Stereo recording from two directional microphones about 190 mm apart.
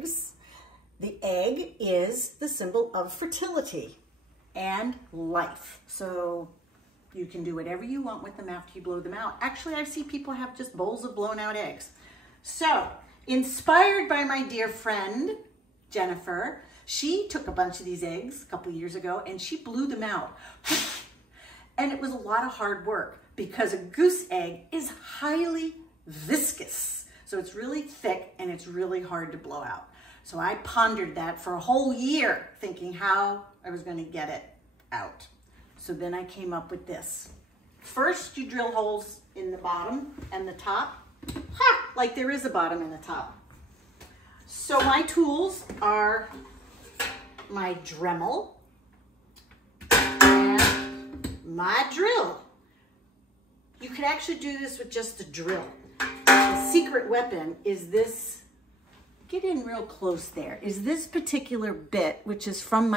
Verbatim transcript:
The egg is the symbol of fertility and life. So you can do whatever you want with them after you blow them out. Actually, I've seen people have just bowls of blown out eggs. So, inspired by my dear friend, Jennifer, she took a bunch of these eggs a couple years ago and she blew them out. And it was a lot of hard work because a goose egg is highly viscous. So it's really thick and it's really hard to blow out. So I pondered that for a whole year, thinking how I was going to get it out. So then I came up with this. First, you drill holes in the bottom and the top, ha, like there is a bottom and a top. So my tools are my Dremel and my drill. You could actually do this with just a drill. The secret weapon is this. Get in real close there, is this particular bit, which is from my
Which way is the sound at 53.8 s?
Centre (ahead or behind).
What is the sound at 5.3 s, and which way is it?
A woman's voice, centre (ahead or behind).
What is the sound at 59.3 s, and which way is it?
A woman's voice, centre (ahead or behind).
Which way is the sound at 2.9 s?
20° right (ahead or behind).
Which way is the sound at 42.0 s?
Centre (ahead or behind).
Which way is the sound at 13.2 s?
Centre (ahead or behind).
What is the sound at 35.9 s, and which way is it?
A woman's voice, centre (ahead or behind).